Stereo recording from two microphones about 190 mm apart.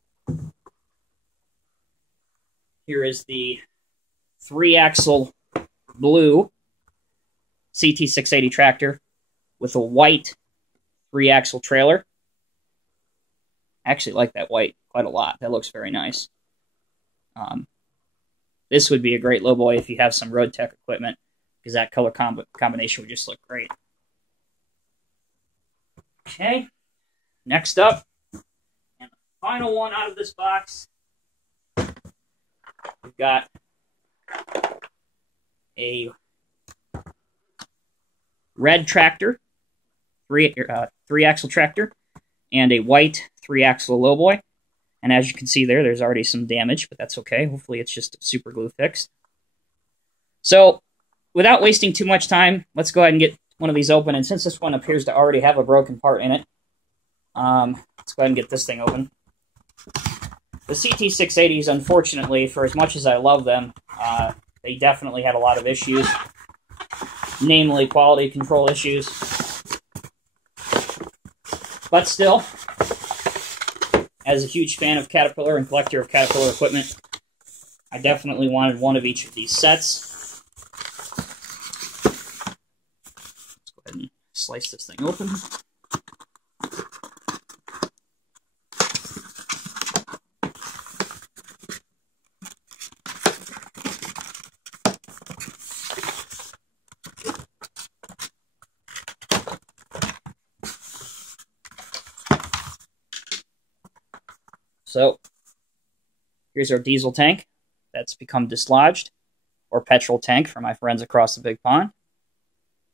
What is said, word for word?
Here is the three-axle blue C T six eighty tractor with a white three-axle trailer. I actually like that white quite a lot. That looks very nice. Um, this would be a great lowboy if you have some Road Tech equipment, because that color comb combination would just look great. Okay, next up, and the final one out of this box, we've got a red tractor, three uh, three axle tractor, and a white three axle lowboy. And as you can see there, there's already some damage, but that's okay. Hopefully it's just super glue fixed. So without wasting too much time, let's go ahead and get one of these open. And since this one appears to already have a broken part in it, um, let's go ahead and get this thing open. The C T six eighties, unfortunately, for as much as I love them, uh, they definitely had a lot of issues, namely quality control issues. But still, as a huge fan of Caterpillar and collector of Caterpillar equipment, I definitely wanted one of each of these sets. Let's go ahead and slice this thing open. So, here's our diesel tank that's become dislodged, or petrol tank for my friends across the big pond.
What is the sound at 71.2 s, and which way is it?
Patter, 40° right (ahead or behind).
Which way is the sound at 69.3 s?
50° right (ahead or behind).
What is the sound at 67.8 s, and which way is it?
Speech, 30° right (ahead or behind).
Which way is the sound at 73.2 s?
50° right (ahead or behind).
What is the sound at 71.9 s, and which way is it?
Speech, 20° right (ahead or behind).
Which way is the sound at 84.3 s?
5° right (ahead or behind).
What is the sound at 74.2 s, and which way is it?
Speech, 35° right (ahead or behind).